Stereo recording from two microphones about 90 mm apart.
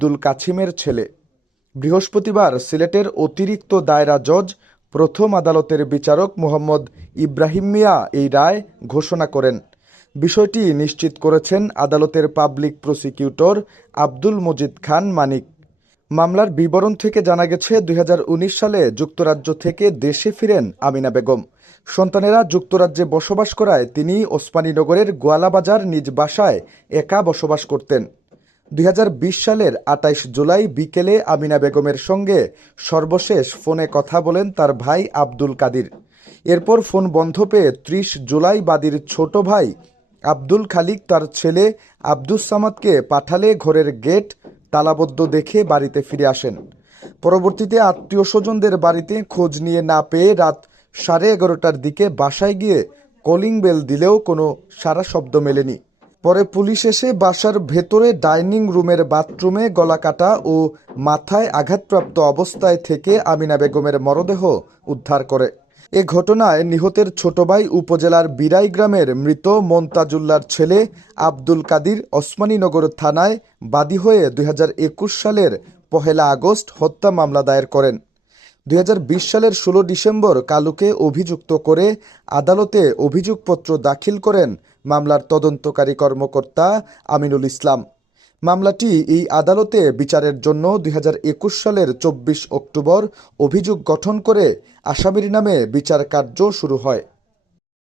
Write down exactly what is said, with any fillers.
আব্দুল কাছিমের ছেলে। বৃহস্পতিবার সিলেটের অতিরিক্ত দায়রা জজ প্রথম আদালতের বিচারক মোহাম্মদ ইব্রাহিম মিয়া এই রায় ঘোষণা করেন। বিষয়টি নিশ্চিত করেছেন আদালতের পাবলিক প্রসিকিউটর আব্দুল মজিদ খান মানিক। মামলার বিবরণ থেকে জানা গেছে, দুই হাজার উনিশ সালে যুক্তরাজ্য থেকে দেশে ফিরেন আমিনা বেগম। সন্তানেরা যুক্তরাজ্যে বসবাস করায় তিনি ওসমানীনগরের গোয়ালাবাজার নিজ বাসায় একা বসবাস করতেন। দুই হাজার বিশ সালের আটাইশ জুলাই বিকেলে আমিনা বেগমের সঙ্গে সর্বশেষ ফোনে কথা বলেন তার ভাই আব্দুল কাদির। এরপর ফোন বন্ধ পেয়ে ত্রিশ জুলাই বাদীর ছোট ভাই আব্দুল খালিক তার ছেলে আব্দুস সামাদকে পাঠালে ঘরের গেট তালাবদ্ধ দেখে বাড়িতে ফিরে আসেন। পরবর্তীতে আত্মীয় স্বজনদের বাড়িতে খোঁজ নিয়ে না পেয়ে রাত সাড়ে এগারোটার দিকে বাসায় গিয়ে কলিং বেল দিলেও কোনো সাড়া শব্দ মেলেনি। পরে পুলিশ এসে বাসার ভেতরে ডাইনিং রুমের বাথরুমে গলাকাটা ও মাথায় আঘাতপ্রাপ্ত অবস্থায় থেকে আমিনা বেগমের মরদেহ উদ্ধার করে। এ ঘটনায় নিহতের ছোট ভাই উপজেলার বিরাই গ্রামের মৃত মন্তাজুল্লার ছেলে আব্দুল কাদির ওসমানীনগর থানায় বাদী হয়ে দুই হাজার একুশ সালের পহেলা আগস্ট হত্যা মামলা দায়ের করেন। দুই হাজার বিশ সালের ষোলো ডিসেম্বর কালুকে অভিযুক্ত করে আদালতে অভিযোগপত্র দাখিল করেন মামলার তদন্তকারী কর্মকর্তা আমিনুল ইসলাম। মামলাটি এই আদালতে বিচারের জন্য দুই হাজার একুশ সালের চব্বিশ অক্টোবর অভিযোগ গঠন করে আসামির নামে বিচার কার্য শুরু হয়।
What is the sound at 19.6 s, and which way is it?
Speech, 25° right (ahead or behind).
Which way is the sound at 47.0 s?
35° right (ahead or behind).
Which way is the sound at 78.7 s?
40° right (ahead or behind).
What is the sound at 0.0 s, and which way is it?
Speech, 20° right (ahead or behind).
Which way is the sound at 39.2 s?
25° right (ahead or behind).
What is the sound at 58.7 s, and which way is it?
Speech, 35° right (ahead or behind).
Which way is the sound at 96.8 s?
20° right (ahead or behind).